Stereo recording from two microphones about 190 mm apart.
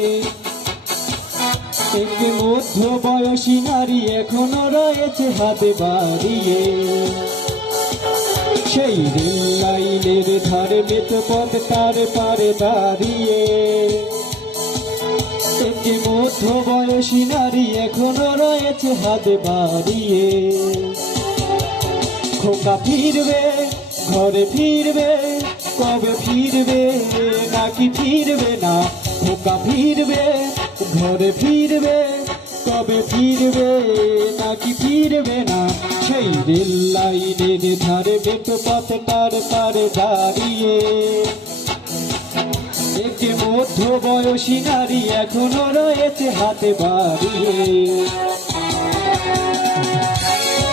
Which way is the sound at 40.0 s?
60° right (ahead or behind).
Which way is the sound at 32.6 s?
35° right (ahead or behind).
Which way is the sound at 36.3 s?
65° right (ahead or behind).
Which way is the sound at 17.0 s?
65° right (ahead or behind).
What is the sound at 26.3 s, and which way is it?
Music, 60° right (ahead or behind).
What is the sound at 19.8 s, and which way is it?
Music, 65° right (ahead or behind).